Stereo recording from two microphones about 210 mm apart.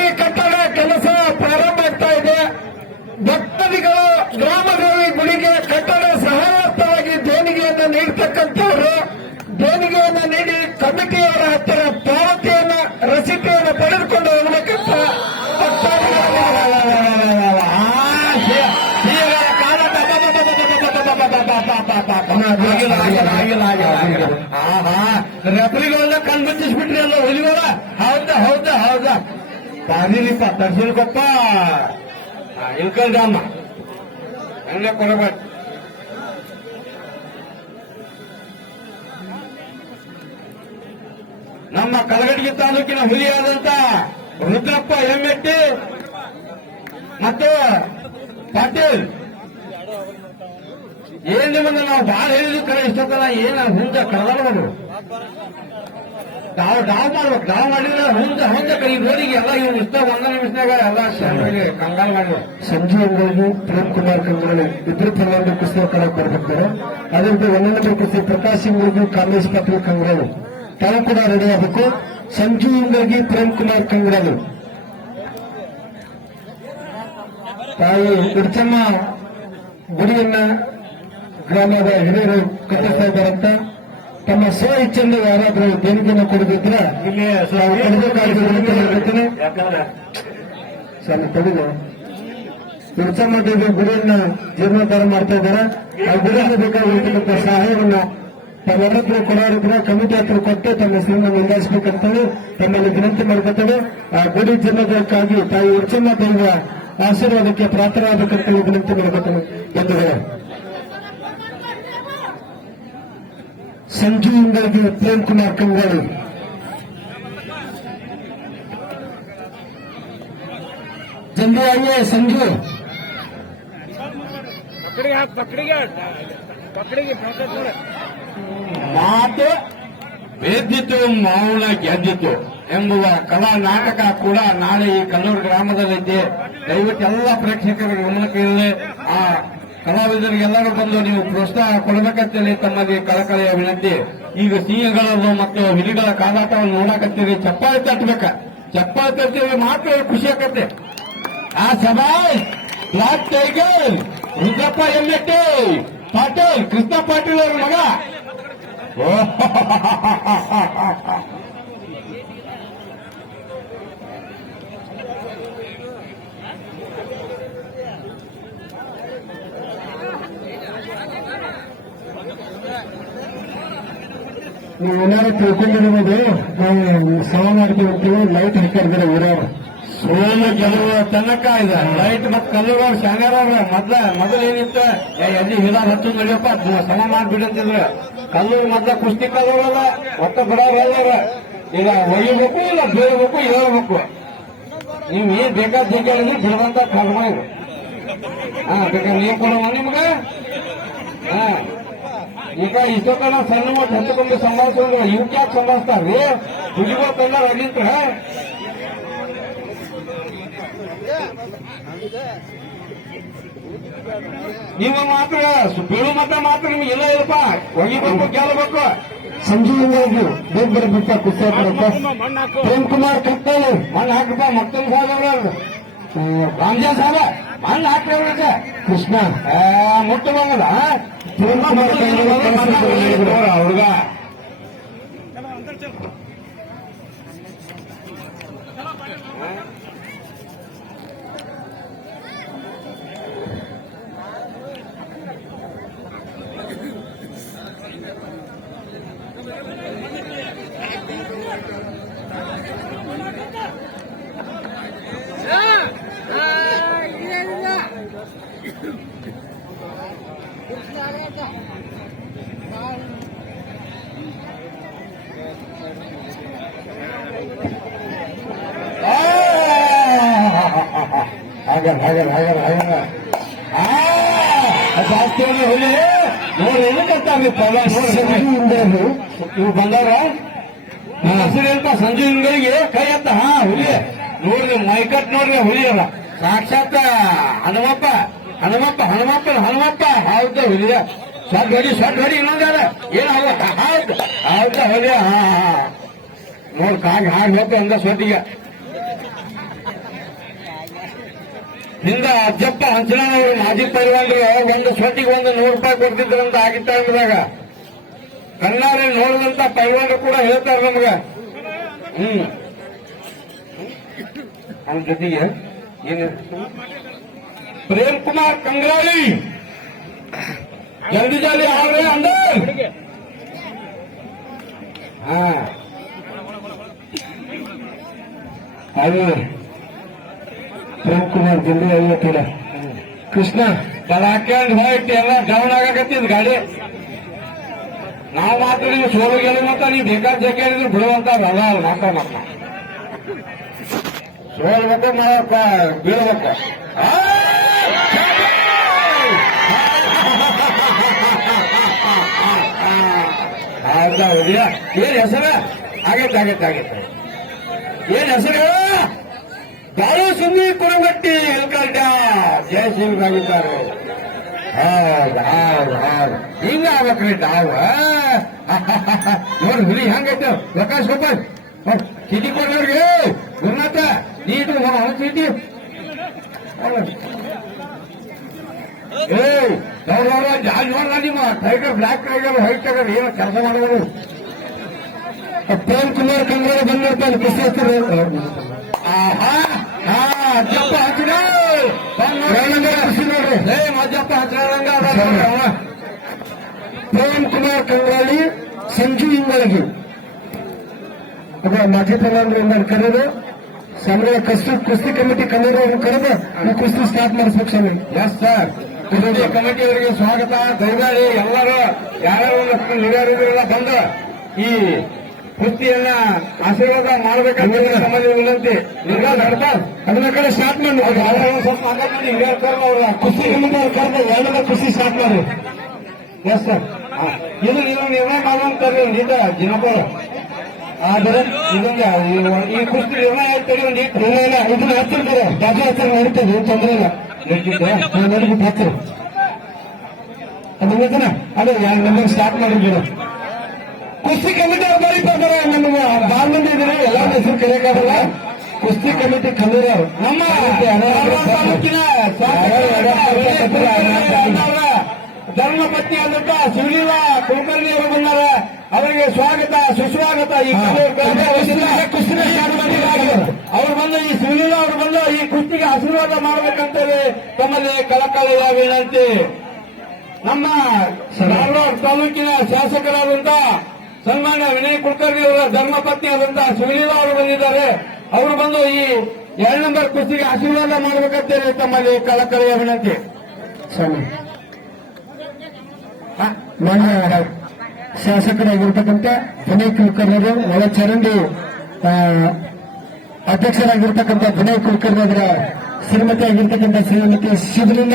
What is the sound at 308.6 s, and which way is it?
A man's voice, 60° left (ahead or behind).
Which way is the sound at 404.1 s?
50° left (ahead or behind).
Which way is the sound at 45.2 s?
35° left (ahead or behind).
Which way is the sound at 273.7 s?
35° left (ahead or behind).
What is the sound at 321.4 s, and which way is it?
A man's voice, 25° left (ahead or behind).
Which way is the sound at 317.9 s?
30° left (ahead or behind).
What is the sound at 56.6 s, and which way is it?
A man's voice, 40° left (ahead or behind).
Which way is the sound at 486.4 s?
40° left (ahead or behind).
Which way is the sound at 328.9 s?
30° left (ahead or behind).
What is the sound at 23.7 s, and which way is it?
A man's voice, 55° left (ahead or behind).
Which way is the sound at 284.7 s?
35° left (ahead or behind).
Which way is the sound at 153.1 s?
30° left (ahead or behind).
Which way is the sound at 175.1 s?
40° left (ahead or behind).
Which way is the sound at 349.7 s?
50° left (ahead or behind).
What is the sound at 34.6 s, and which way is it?
A man's voice, 45° left (ahead or behind).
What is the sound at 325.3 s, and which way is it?
A man's voice, 25° left (ahead or behind).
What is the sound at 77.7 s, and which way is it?
A man's voice, 50° left (ahead or behind).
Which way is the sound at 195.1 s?
25° left (ahead or behind).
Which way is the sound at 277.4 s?
30° left (ahead or behind).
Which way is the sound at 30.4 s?
60° left (ahead or behind).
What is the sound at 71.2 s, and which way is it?
A man's voice, 45° left (ahead or behind).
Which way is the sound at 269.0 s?
25° left (ahead or behind).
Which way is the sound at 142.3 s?
50° left (ahead or behind).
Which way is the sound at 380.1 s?
50° left (ahead or behind).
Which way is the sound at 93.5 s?
45° left (ahead or behind).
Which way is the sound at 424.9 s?
40° left (ahead or behind).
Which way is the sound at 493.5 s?
40° left (ahead or behind).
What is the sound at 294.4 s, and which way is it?
Speech, 45° left (ahead or behind).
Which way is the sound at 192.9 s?
25° left (ahead or behind).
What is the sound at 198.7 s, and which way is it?
A man's voice, 25° left (ahead or behind).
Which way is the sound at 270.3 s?
40° left (ahead or behind).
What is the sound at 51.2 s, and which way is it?
A man's voice, 45° left (ahead or behind).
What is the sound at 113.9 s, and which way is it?
A man's voice, 45° left (ahead or behind).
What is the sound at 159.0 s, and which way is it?
A man's voice, 35° left (ahead or behind).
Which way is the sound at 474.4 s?
30° left (ahead or behind).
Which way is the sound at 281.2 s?
40° left (ahead or behind).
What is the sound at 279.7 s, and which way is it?
A man's voice, 35° left (ahead or behind).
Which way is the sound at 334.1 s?
30° left (ahead or behind).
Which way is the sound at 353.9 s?
50° left (ahead or behind).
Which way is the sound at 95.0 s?
50° left (ahead or behind).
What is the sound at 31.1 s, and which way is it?
A man's voice, 45° left (ahead or behind).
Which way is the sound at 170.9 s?
50° left (ahead or behind).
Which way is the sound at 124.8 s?
50° left (ahead or behind).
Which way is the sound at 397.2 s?
60° left (ahead or behind).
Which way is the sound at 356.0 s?
50° left (ahead or behind).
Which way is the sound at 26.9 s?
40° left (ahead or behind).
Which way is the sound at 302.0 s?
55° left (ahead or behind).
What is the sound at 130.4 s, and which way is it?
A man's voice, 50° left (ahead or behind).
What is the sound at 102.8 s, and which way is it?
A man's voice, 50° left (ahead or behind).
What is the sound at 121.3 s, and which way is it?
A man's voice, 50° left (ahead or behind).